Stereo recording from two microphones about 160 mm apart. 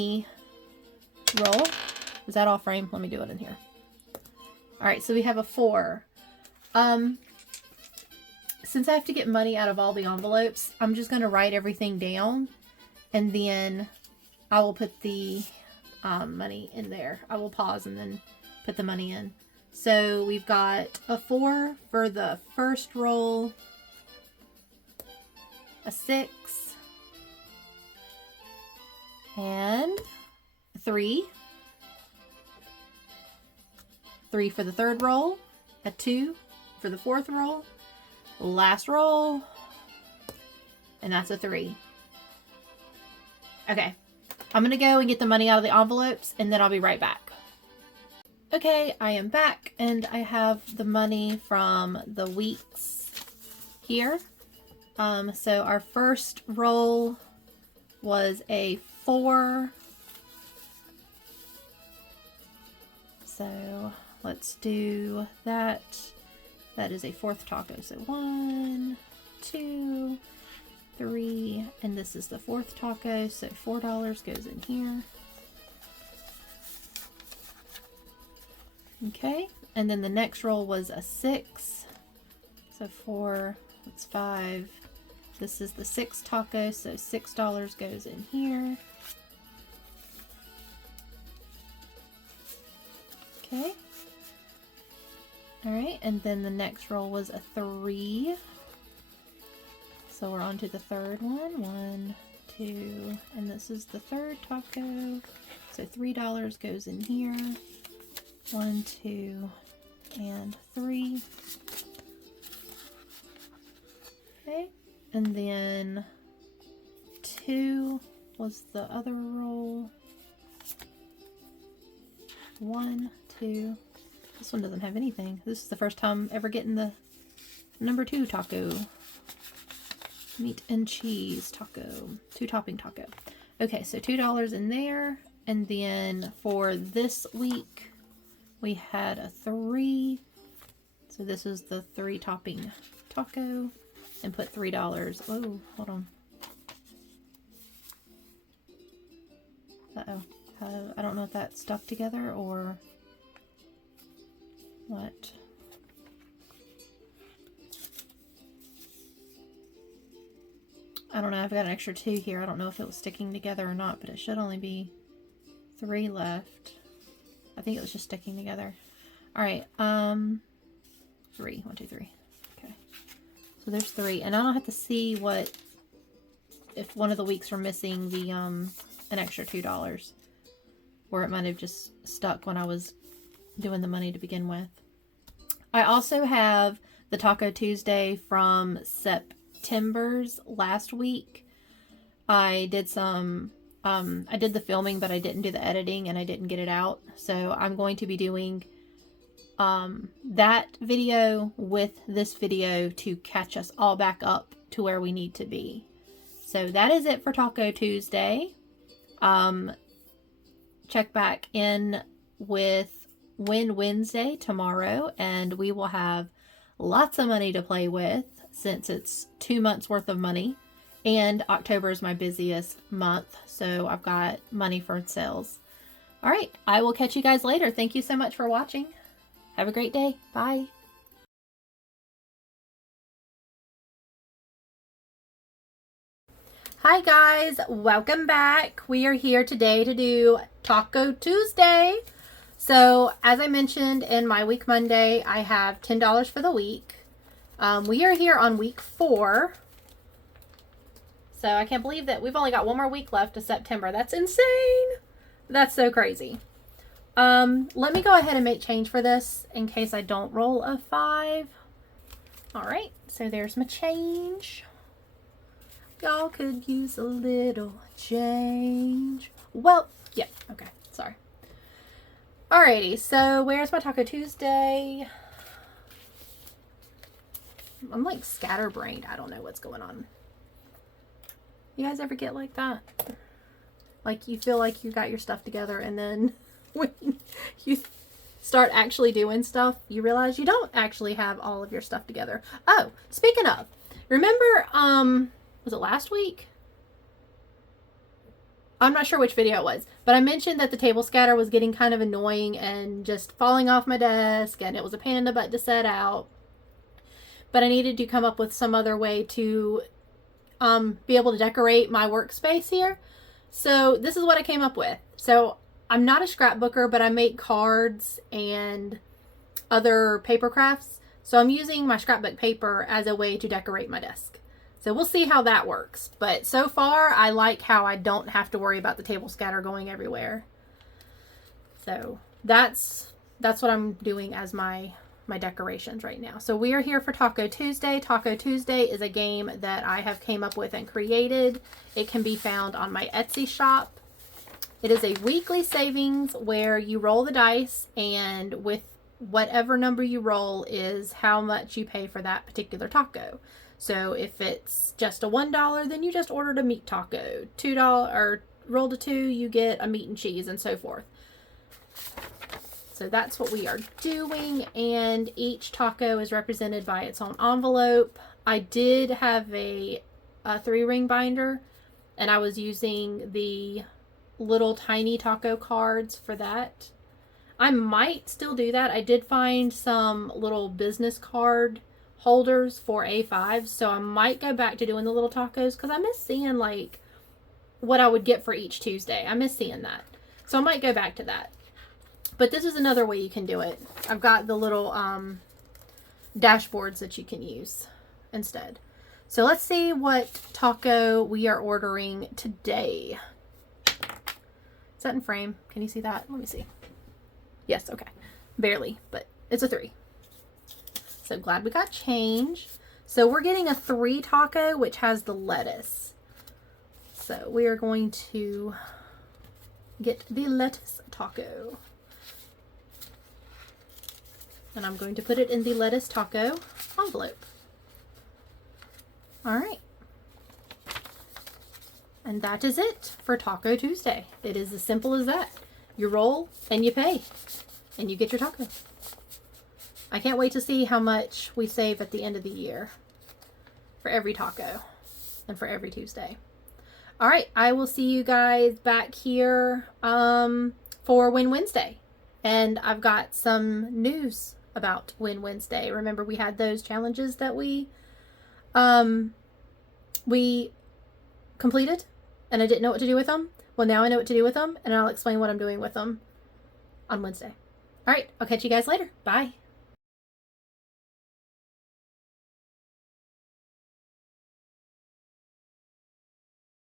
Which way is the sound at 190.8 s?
40° left (ahead or behind).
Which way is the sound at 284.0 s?
20° left (ahead or behind).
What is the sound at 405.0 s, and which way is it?
A woman's voice, 10° left (ahead or behind).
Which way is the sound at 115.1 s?
50° left (ahead or behind).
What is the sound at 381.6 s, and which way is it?
Speech, 35° left (ahead or behind).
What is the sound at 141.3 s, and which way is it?
Speech, 50° left (ahead or behind).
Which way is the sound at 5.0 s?
50° right (ahead or behind).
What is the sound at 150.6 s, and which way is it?
Speech, 45° left (ahead or behind).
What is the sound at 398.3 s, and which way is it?
Speech, 20° left (ahead or behind).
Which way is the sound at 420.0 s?
20° left (ahead or behind).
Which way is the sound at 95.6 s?
50° left (ahead or behind).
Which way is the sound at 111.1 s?
25° left (ahead or behind).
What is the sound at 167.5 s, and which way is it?
Speech, 45° left (ahead or behind).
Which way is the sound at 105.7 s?
45° left (ahead or behind).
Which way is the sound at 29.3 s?
30° right (ahead or behind).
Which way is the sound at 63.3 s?
40° left (ahead or behind).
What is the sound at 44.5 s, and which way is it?
Speech, 50° right (ahead or behind).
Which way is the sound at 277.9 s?
25° left (ahead or behind).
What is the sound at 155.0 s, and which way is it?
Music, 40° left (ahead or behind).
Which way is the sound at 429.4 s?
20° left (ahead or behind).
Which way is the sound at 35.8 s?
55° right (ahead or behind).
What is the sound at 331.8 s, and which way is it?
A woman's voice, 30° left (ahead or behind).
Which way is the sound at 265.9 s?
10° left (ahead or behind).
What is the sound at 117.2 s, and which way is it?
Music, 50° left (ahead or behind).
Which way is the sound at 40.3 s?
20° right (ahead or behind).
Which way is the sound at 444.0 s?
25° left (ahead or behind).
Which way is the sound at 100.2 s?
35° left (ahead or behind).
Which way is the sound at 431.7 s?
20° left (ahead or behind).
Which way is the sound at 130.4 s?
45° left (ahead or behind).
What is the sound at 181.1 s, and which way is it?
Speech, 45° left (ahead or behind).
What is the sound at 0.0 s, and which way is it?
A woman's voice, 45° right (ahead or behind).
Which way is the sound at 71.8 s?
50° left (ahead or behind).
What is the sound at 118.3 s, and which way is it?
Speech, 40° left (ahead or behind).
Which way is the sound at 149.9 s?
50° left (ahead or behind).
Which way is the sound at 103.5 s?
45° left (ahead or behind).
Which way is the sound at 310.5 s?
30° left (ahead or behind).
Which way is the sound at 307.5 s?
35° left (ahead or behind).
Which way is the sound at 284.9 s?
20° left (ahead or behind).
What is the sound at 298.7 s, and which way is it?
A woman's voice, 30° left (ahead or behind).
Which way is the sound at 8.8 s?
85° right.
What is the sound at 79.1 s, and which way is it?
Speech, 40° left (ahead or behind).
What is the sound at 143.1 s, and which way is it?
Speech, 50° left (ahead or behind).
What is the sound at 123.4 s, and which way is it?
Speech, 45° left (ahead or behind).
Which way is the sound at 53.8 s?
35° left (ahead or behind).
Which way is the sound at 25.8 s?
55° right (ahead or behind).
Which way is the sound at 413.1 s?
20° left (ahead or behind).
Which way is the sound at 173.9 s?
35° left (ahead or behind).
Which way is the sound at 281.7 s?
15° left (ahead or behind).